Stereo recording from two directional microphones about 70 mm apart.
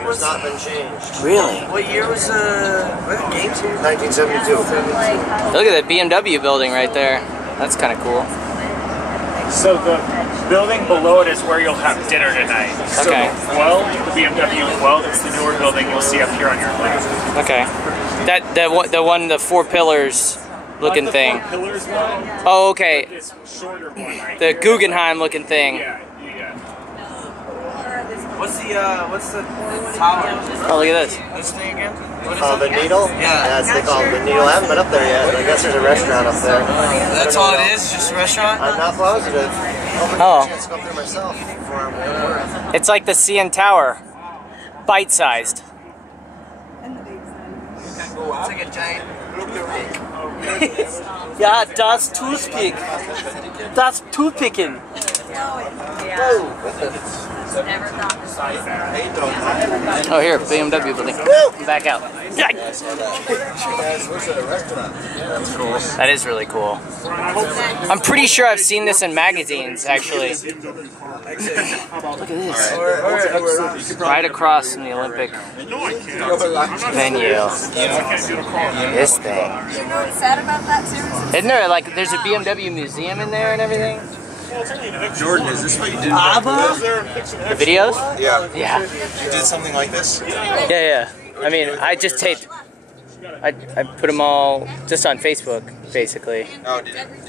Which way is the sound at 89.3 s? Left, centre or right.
Right.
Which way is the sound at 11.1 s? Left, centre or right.
Centre.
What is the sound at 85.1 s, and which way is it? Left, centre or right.
Speech, right.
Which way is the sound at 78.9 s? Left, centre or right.
Centre.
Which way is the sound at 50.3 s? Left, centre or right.
Centre.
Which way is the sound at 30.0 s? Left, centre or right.
Centre.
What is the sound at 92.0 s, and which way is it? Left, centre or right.
Speech, left.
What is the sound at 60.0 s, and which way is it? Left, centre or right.
Speech, centre.